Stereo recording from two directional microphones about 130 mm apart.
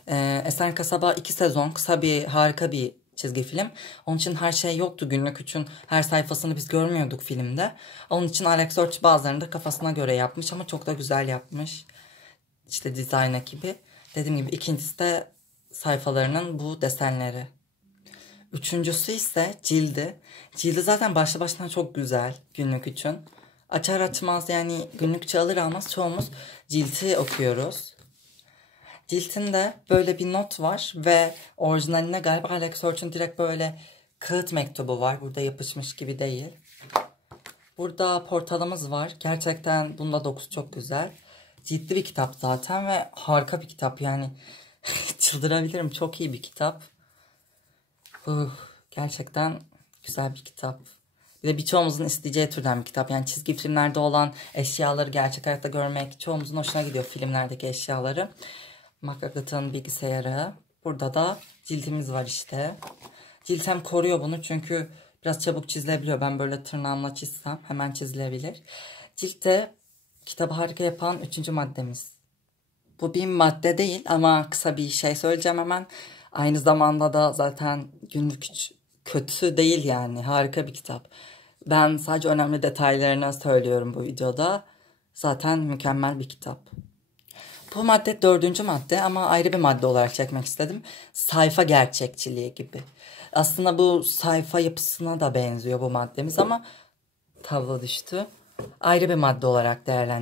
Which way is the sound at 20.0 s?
50° left (ahead or behind).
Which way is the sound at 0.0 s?
45° left (ahead or behind).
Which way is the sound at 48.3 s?
45° left (ahead or behind).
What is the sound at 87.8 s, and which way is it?
A woman's voice, 45° left (ahead or behind).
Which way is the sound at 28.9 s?
50° left (ahead or behind).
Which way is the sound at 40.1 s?
40° left (ahead or behind).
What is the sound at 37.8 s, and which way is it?
Speech, 40° left (ahead or behind).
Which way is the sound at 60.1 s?
45° left (ahead or behind).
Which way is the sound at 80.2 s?
45° left (ahead or behind).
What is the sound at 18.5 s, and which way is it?
Speech, 45° left (ahead or behind).